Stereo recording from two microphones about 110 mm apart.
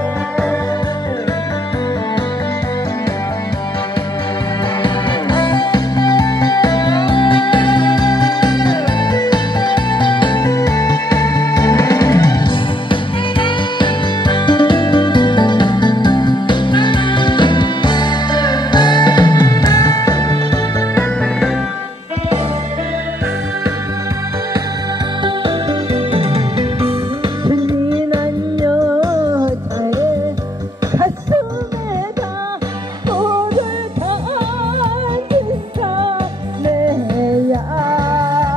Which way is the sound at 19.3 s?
35° left (ahead or behind).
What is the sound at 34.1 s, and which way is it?
Music, 55° right (ahead or behind).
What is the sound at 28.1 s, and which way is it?
Music, 35° right (ahead or behind).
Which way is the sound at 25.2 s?
50° right (ahead or behind).